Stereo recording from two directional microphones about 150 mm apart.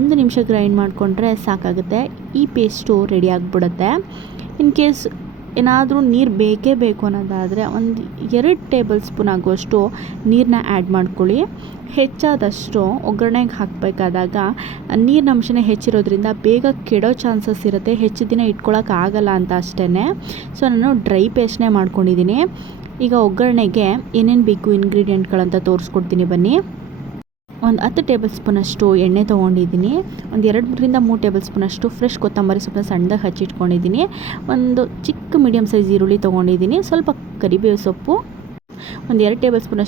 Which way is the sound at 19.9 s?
50° right (ahead or behind).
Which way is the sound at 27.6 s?
50° right (ahead or behind).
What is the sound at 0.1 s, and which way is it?
A woman's voice, 50° right (ahead or behind).